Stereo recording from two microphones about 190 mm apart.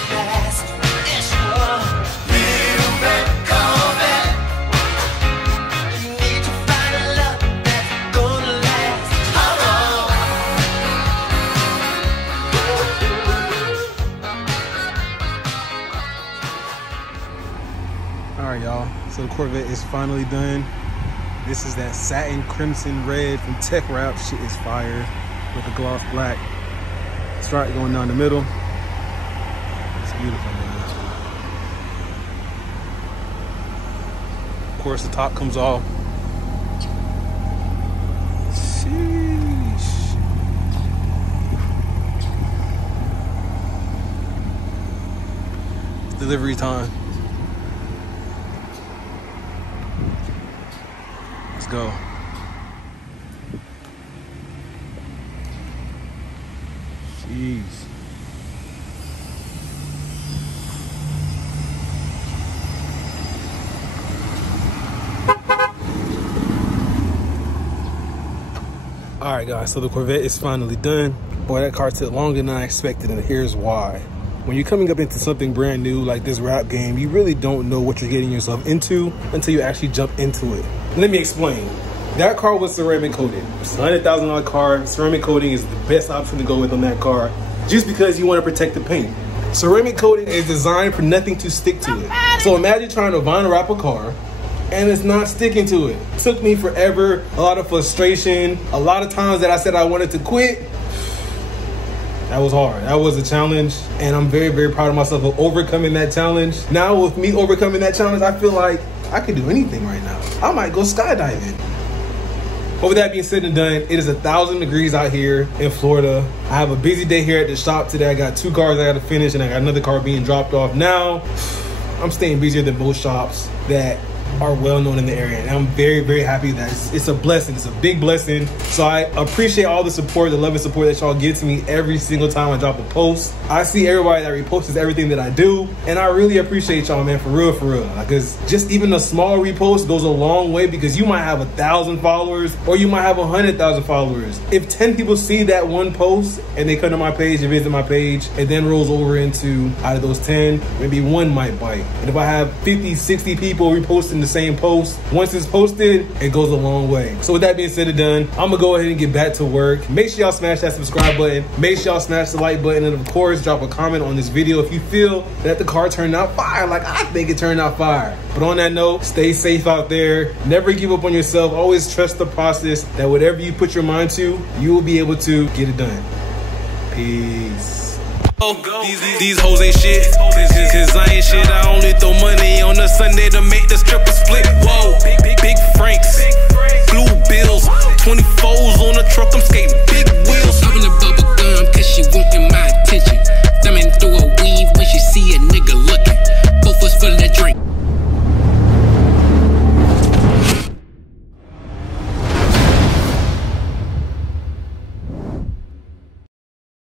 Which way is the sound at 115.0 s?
5° right (ahead or behind).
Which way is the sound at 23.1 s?
Centre (ahead or behind).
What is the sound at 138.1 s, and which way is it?
A man's voice, 5° right (ahead or behind).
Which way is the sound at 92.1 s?
Centre (ahead or behind).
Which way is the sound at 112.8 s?
5° right (ahead or behind).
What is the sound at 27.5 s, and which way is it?
Speech, 10° left (ahead or behind).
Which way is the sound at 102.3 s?
5° right (ahead or behind).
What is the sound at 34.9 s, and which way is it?
Speech, centre (ahead or behind).